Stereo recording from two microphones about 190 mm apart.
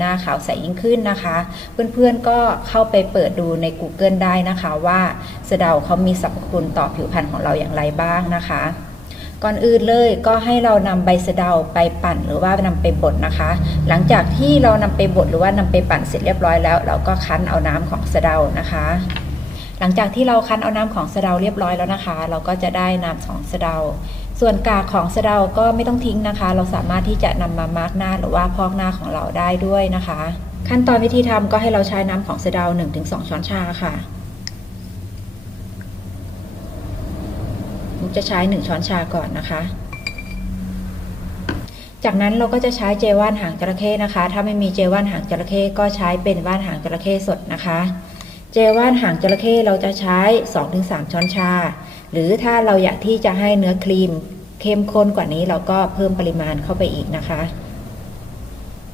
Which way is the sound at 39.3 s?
15° left (ahead or behind).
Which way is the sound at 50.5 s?
20° left (ahead or behind).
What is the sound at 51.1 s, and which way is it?
A woman's voice, 10° left (ahead or behind).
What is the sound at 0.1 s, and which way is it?
A woman's voice, 5° left (ahead or behind).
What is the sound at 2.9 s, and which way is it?
A woman's voice, 5° left (ahead or behind).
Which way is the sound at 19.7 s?
5° left (ahead or behind).